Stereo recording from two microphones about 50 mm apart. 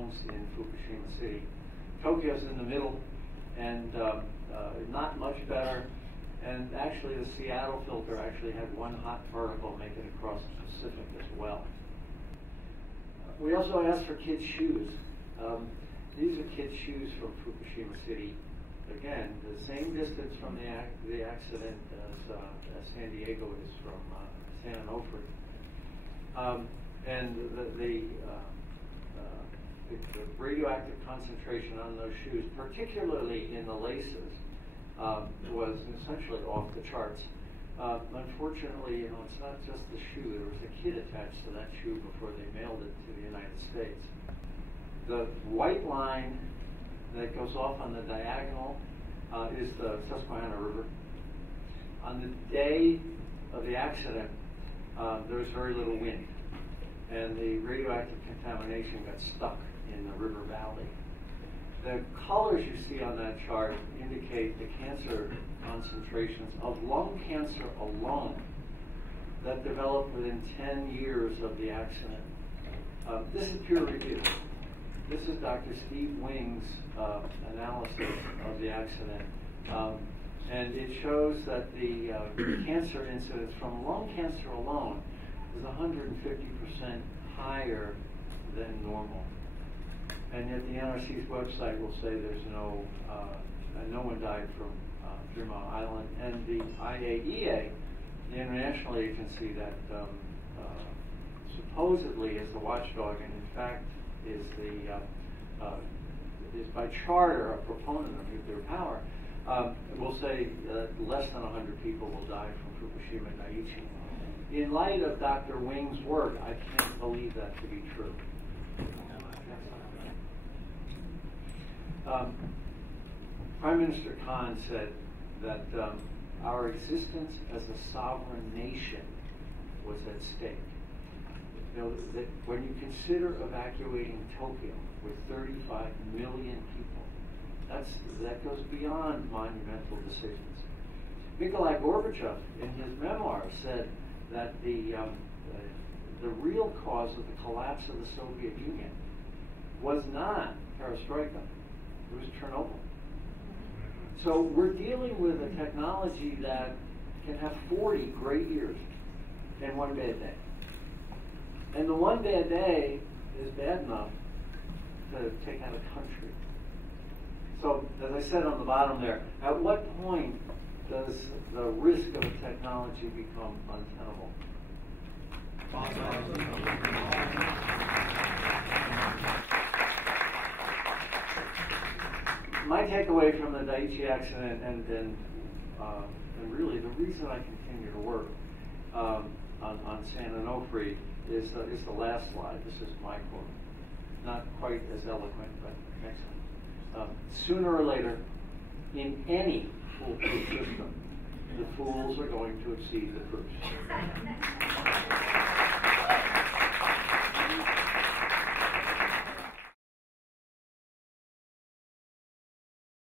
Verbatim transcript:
in Fukushima City. Tokyo's in the middle, and uh, uh, not much better. And actually, the Seattle filter actually had one hot particle make it across the Pacific as well. Uh, we also asked for kids' shoes. Um, these are kids' shoes from Fukushima City. Again, the same distance from the, ac the accident as, uh, as San Diego is from uh, San Onofre. Um, and the, the, uh, uh, the, the radioactive concentration on those shoes, particularly in the laces, um, was essentially off the charts. Uh, unfortunately, you know, it's not just the shoe. There was a kid attached to that shoe before they mailed it to the United States. The white line that goes off on the diagonal uh, is the Susquehanna River. On the day of the accident, uh, there was very little wind, and the radioactive contamination got stuck in the river valley. The colors you see on that chart indicate the cancer concentrations of lung cancer alone that developed within ten years of the accident. Uh, this is peer reviewed. This is Doctor Steve Wing's uh, analysis of the accident. Um, and it shows that the uh, cancer incidence from lung cancer alone is one hundred fifty percent higher than normal. And yet the N R C's website will say there's no, uh, no one died from uh, Three Mile Island. And the I A E A, the international agency that um, uh, supposedly is the watchdog, and in fact is the uh, uh, is by charter a proponent of nuclear power, um, will say uh, less than one hundred people will die from Fukushima Daiichi. In light of Doctor Wing's work, I can't believe that to be true. Um, Prime Minister Khan said that um, our existence as a sovereign nation was at stake. You know, that when you consider evacuating Tokyo with thirty-five million people, that's, that goes beyond monumental decisions. Nikolai Gorbachev, in his memoir, said that the, um, uh, the real cause of the collapse of the Soviet Union was not perestroika, it was Chernobyl. So we're dealing with a technology that can have forty great years and one bad day. And the one bad day is bad enough to take out a country. So, as I said on the bottom there, at what point does the risk of a technology become untenable? My takeaway from the Daiichi accident, and, and, uh, and really the reason I continue to work um, on, on San Onofre is, uh, is the last slide. This is my quote. Not quite as eloquent, but next one. Um, sooner or later, in any foolproof system, the fools are going to exceed the proofs.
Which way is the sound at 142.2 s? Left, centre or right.
Right.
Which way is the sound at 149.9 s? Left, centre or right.
Right.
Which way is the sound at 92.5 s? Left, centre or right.
Right.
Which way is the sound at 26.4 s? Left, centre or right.
Right.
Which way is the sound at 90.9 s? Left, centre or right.
Right.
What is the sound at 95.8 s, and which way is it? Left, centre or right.
A man's voice, right.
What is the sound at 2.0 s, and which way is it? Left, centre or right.
A man's voice, right.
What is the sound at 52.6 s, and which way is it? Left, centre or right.
Speech, right.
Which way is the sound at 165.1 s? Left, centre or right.
Right.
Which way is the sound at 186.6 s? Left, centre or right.
Right.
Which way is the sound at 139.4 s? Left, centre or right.
Right.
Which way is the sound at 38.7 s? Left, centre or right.
Right.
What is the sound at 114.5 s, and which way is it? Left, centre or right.
A man's voice, right.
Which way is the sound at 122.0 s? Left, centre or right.
Right.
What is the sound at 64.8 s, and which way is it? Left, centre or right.
Speech, right.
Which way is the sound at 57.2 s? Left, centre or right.
Right.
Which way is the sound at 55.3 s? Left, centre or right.
Right.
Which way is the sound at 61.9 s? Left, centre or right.
Right.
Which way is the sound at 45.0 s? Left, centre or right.
Right.